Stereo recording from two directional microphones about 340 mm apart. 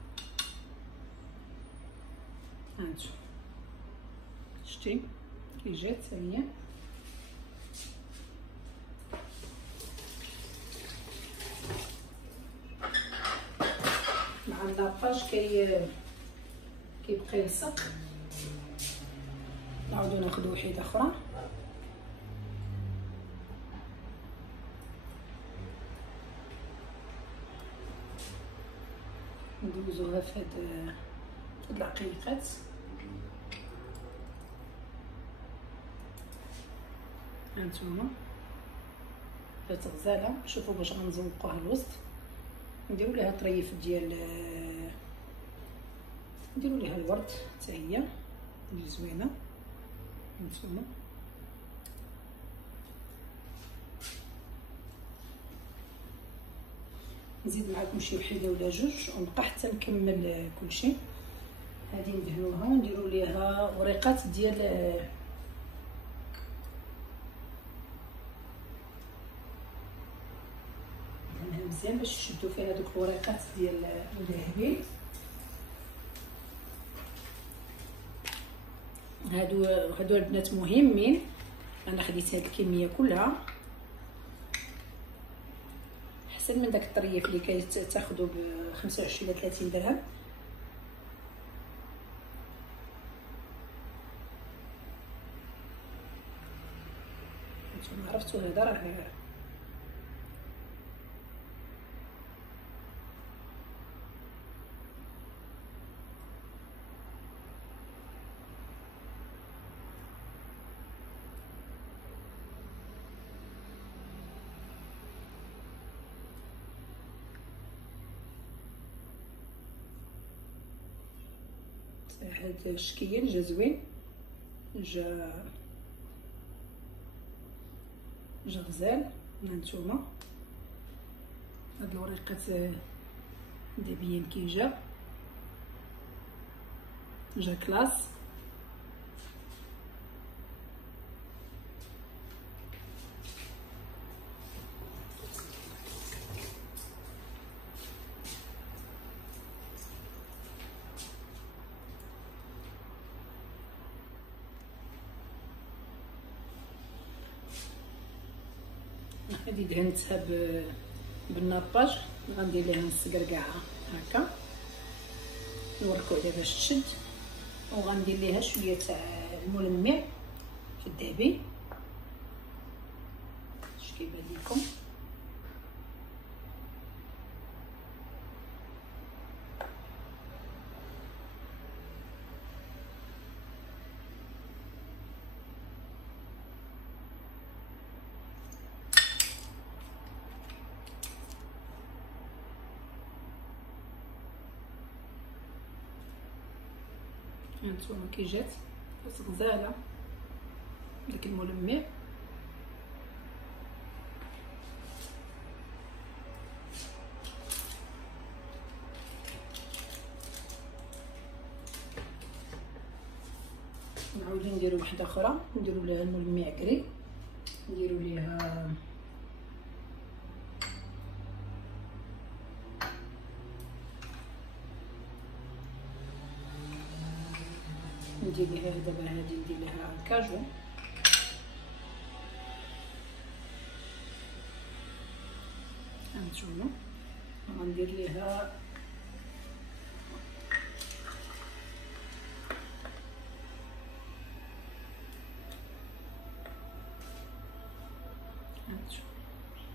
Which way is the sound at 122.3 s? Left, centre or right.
Centre.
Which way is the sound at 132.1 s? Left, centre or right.
Centre.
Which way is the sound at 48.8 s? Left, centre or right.
Centre.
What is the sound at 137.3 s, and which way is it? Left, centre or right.
A woman's voice, centre.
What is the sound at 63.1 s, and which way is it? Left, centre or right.
A woman's voice, centre.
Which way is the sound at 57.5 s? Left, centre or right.
Centre.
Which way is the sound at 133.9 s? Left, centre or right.
Centre.